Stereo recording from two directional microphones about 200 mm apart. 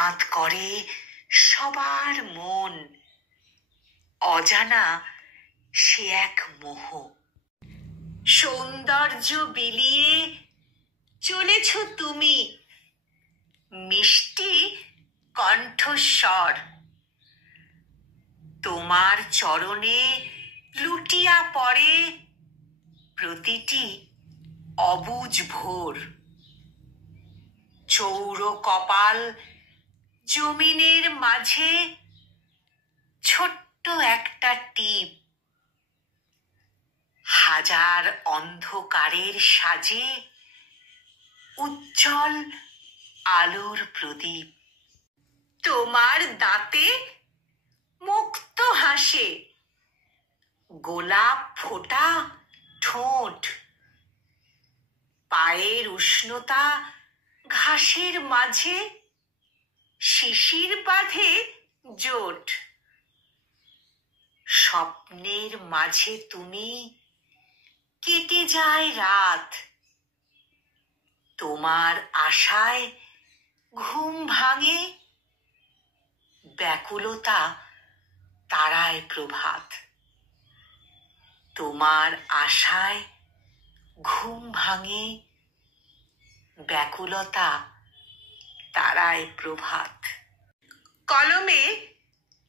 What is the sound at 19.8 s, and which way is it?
Speech, 5° right (ahead or behind).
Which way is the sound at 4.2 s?
5° right (ahead or behind).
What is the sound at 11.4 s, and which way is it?
Speech, 5° right (ahead or behind).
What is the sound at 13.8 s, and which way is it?
Speech, 5° right (ahead or behind).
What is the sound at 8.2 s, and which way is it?
Speech, 5° right (ahead or behind).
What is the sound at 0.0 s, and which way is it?
Speech, 5° right (ahead or behind).